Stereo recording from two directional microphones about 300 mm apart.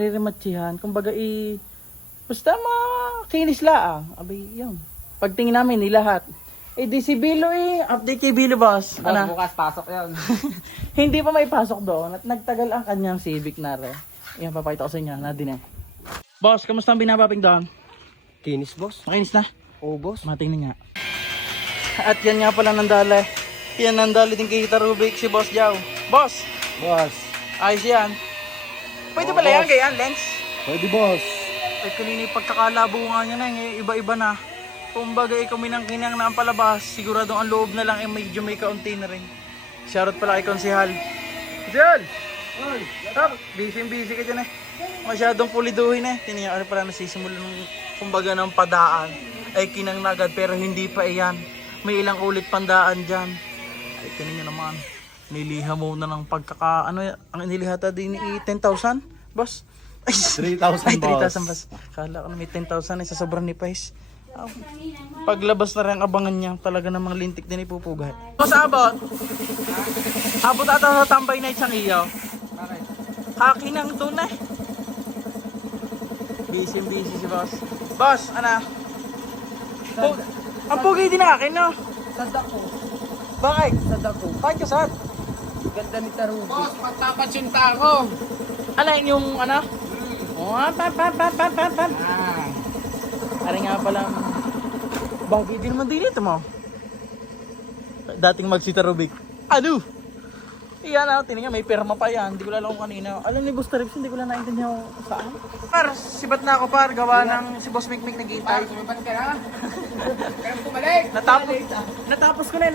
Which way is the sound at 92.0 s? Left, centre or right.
Right.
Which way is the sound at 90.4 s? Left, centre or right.
Centre.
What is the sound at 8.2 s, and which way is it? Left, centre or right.
Speech, centre.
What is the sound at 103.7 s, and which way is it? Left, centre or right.
Speech, centre.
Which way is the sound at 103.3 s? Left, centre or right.
Right.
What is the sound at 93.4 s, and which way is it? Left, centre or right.
Speech, centre.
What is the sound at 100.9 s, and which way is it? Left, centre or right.
Speech, centre.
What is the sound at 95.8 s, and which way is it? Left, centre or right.
A man's voice, centre.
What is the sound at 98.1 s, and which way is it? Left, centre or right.
Speech, centre.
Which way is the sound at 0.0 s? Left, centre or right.
Centre.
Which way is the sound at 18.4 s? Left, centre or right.
Centre.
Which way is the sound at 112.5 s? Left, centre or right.
Centre.